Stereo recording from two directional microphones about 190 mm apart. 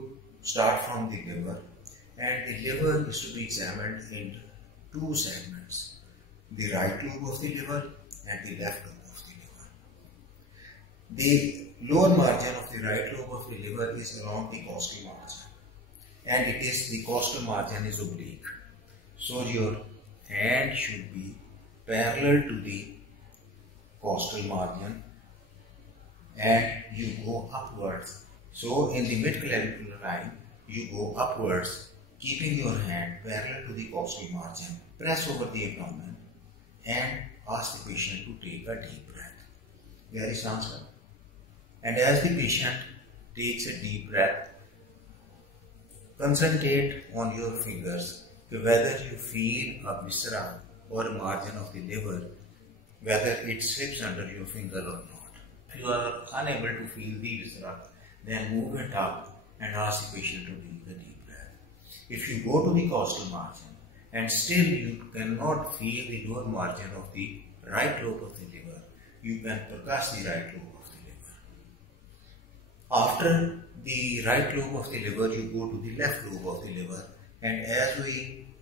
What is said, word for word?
start from the liver, and the liver is to be examined in two segments, the right lobe of the liver and the left lobe of the liver. The lower margin of the right lobe of the liver is along the costal margin, and it is the costal margin is oblique. So your hand should be parallel to the costal margin and you go upwards. So in the mid-clavicular line, you go upwards, keeping your hand parallel to the costal margin. Press over the abdomen and ask the patient to take a deep breath. There is answer. And as the patient takes a deep breath, concentrate on your fingers, whether you feel a viscera or a margin of the liver, whether it slips under your finger or not. If you are unable to feel the viscera, then move it up and ask the patient to take a deep breath. If you go to the costal margin and still you cannot feel the lower margin of the right lobe of the liver, you can percuss the right lobe of the liver. After the right lobe of the liver, you go to the left lobe of the liver, and as we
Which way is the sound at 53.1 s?
10° right (ahead or behind).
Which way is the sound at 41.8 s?
15° right (ahead or behind).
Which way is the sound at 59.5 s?
15° right (ahead or behind).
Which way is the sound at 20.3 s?
5° right (ahead or behind).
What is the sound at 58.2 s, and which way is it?
A man's voice, 10° right (ahead or behind).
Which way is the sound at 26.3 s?
15° right (ahead or behind).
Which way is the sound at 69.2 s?
10° right (ahead or behind).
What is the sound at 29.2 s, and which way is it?
A man's voice, 10° right (ahead or behind).